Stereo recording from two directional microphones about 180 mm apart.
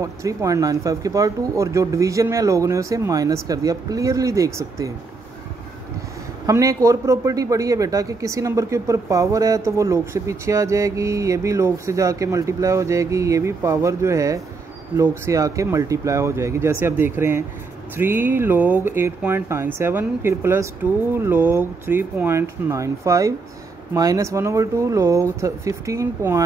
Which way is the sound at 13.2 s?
15° right (ahead or behind).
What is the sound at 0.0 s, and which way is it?
A man's voice, 15° right (ahead or behind).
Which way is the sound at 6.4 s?
20° right (ahead or behind).